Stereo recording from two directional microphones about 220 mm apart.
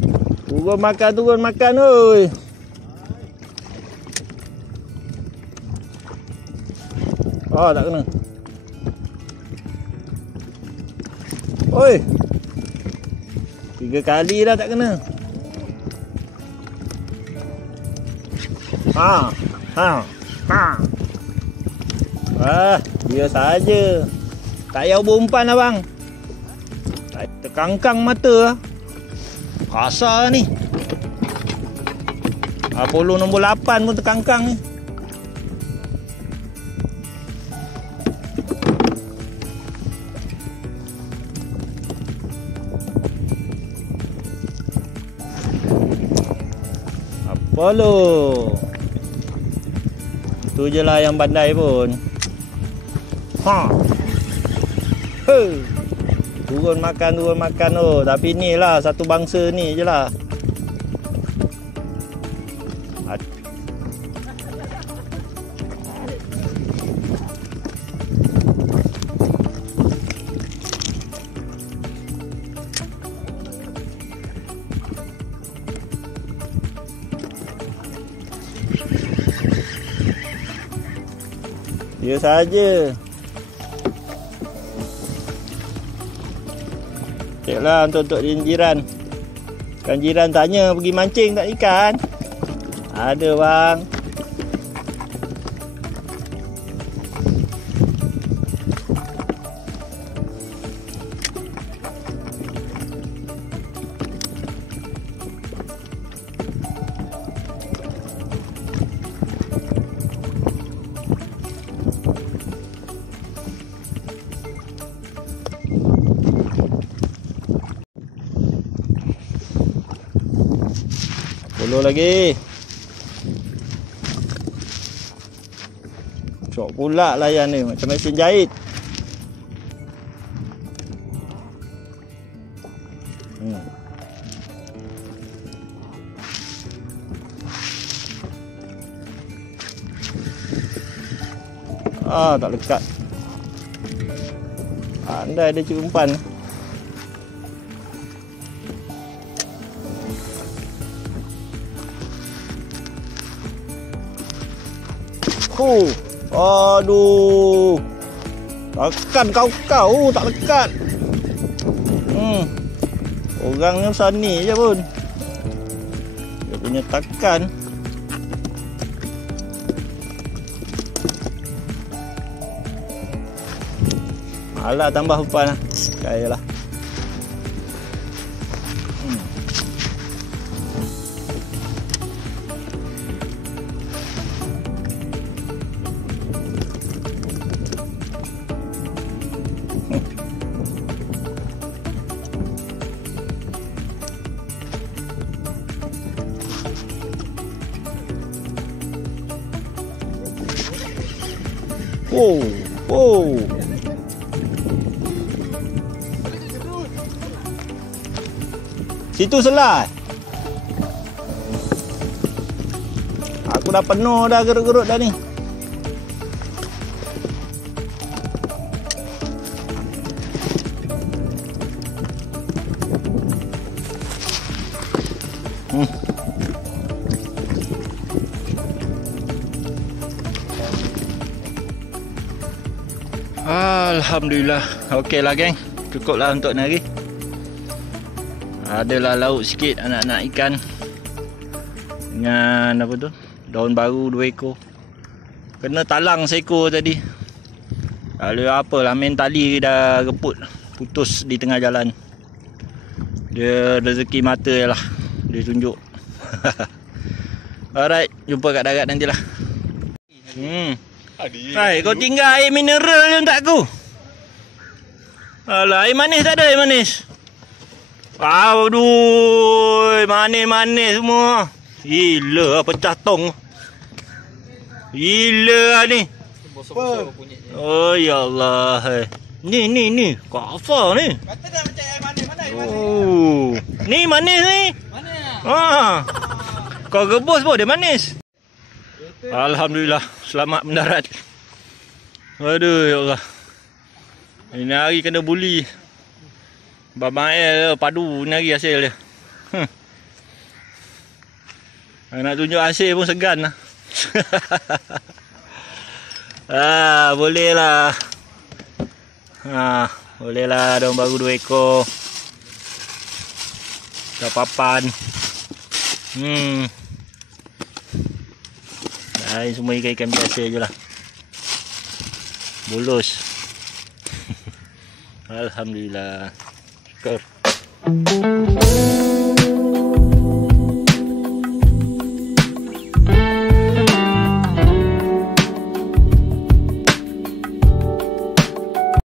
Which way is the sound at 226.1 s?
Centre (ahead or behind).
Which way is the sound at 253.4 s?
Centre (ahead or behind).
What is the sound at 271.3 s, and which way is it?
Speech, centre (ahead or behind).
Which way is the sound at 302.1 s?
Centre (ahead or behind).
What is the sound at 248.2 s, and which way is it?
Speech, centre (ahead or behind).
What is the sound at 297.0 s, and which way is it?
A man's voice, centre (ahead or behind).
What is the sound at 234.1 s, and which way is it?
A man's voice, 10° left (ahead or behind).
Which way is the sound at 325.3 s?
Centre (ahead or behind).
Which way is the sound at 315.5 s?
Centre (ahead or behind).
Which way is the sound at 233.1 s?
Centre (ahead or behind).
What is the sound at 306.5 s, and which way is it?
Speech, 5° right (ahead or behind).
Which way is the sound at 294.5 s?
Centre (ahead or behind).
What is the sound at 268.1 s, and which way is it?
Mantra, centre (ahead or behind).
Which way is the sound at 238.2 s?
Centre (ahead or behind).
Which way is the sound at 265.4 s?
Centre (ahead or behind).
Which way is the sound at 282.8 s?
5° right (ahead or behind).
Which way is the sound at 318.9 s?
Centre (ahead or behind).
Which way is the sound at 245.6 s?
5° left (ahead or behind).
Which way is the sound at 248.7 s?
Centre (ahead or behind).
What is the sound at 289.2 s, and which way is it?
Speech, centre (ahead or behind).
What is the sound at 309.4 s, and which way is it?
A man's voice, centre (ahead or behind).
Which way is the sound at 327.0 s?
Centre (ahead or behind).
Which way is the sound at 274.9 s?
Centre (ahead or behind).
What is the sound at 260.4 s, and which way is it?
Mantra, centre (ahead or behind).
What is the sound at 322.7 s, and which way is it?
Speech, 5° right (ahead or behind).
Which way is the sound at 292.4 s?
5° left (ahead or behind).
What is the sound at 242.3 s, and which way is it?
Speech, 5° left (ahead or behind).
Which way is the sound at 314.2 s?
Centre (ahead or behind).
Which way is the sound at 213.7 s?
15° right (ahead or behind).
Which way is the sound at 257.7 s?
Centre (ahead or behind).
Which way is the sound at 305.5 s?
Centre (ahead or behind).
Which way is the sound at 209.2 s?
5° left (ahead or behind).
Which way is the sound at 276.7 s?
15° right (ahead or behind).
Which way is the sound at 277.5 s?
5° right (ahead or behind).